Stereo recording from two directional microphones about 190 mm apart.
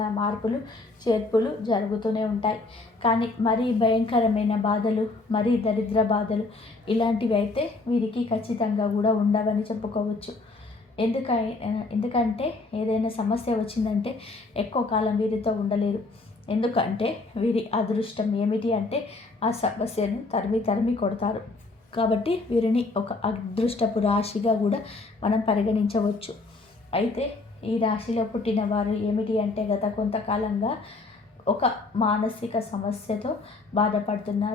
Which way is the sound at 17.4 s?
30° left (ahead or behind).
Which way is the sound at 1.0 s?
20° left (ahead or behind).